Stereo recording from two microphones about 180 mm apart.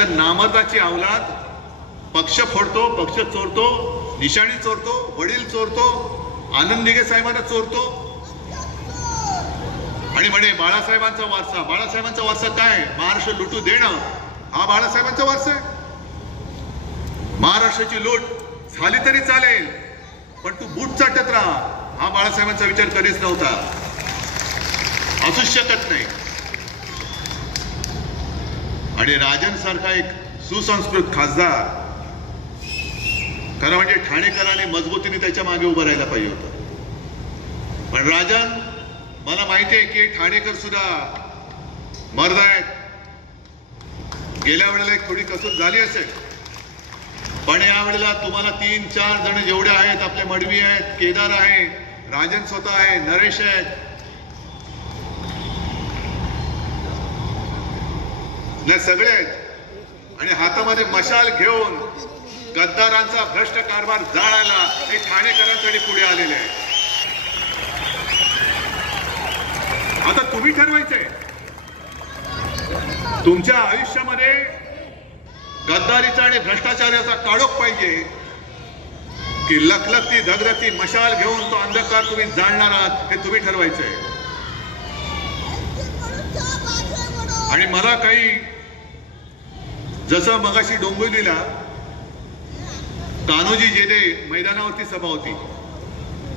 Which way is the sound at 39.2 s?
40° right (ahead or behind).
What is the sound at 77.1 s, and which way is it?
A man's voice, 40° right (ahead or behind).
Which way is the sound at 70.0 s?
40° right (ahead or behind).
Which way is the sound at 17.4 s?
40° right (ahead or behind).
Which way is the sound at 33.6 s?
40° right (ahead or behind).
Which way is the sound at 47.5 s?
45° right (ahead or behind).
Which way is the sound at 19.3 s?
40° right (ahead or behind).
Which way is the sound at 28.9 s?
40° right (ahead or behind).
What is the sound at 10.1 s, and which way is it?
A man's voice, 40° right (ahead or behind).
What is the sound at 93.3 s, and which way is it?
A man's voice, 40° right (ahead or behind).